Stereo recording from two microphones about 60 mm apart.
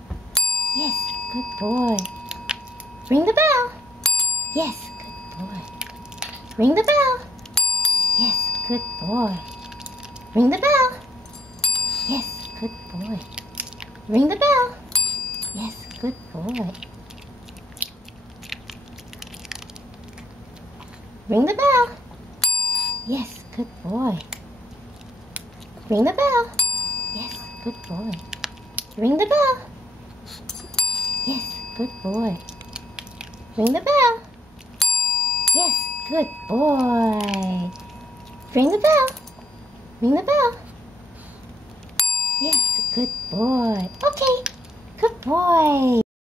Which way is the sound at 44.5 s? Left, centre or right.
Centre.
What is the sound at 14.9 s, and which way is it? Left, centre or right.
Clock, centre.